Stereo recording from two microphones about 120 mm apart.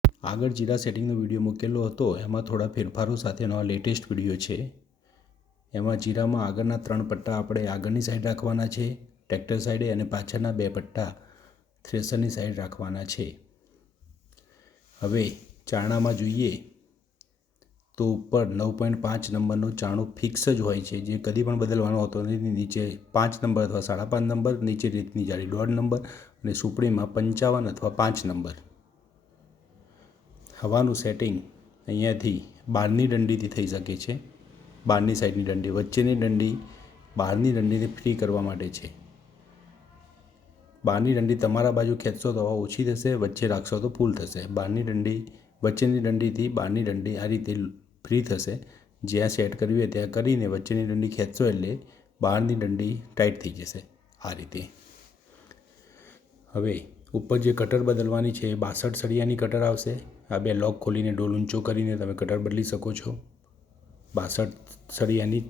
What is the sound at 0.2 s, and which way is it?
Speech, 45° left (ahead or behind).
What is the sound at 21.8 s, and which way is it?
Speech, 20° left (ahead or behind).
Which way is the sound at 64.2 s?
15° left (ahead or behind).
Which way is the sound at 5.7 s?
30° left (ahead or behind).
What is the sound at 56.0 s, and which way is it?
Speech, 15° left (ahead or behind).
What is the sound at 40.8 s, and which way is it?
Speech, 25° left (ahead or behind).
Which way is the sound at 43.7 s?
25° left (ahead or behind).